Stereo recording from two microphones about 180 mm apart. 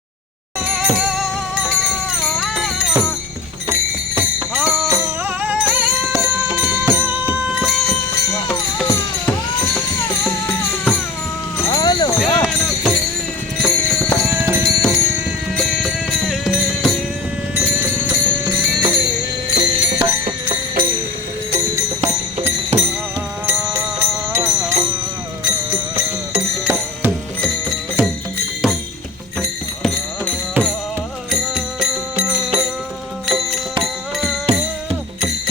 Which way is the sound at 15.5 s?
Centre (ahead or behind).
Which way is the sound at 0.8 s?
5° right (ahead or behind).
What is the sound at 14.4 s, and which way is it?
Music, 15° right (ahead or behind).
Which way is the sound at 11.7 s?
20° left (ahead or behind).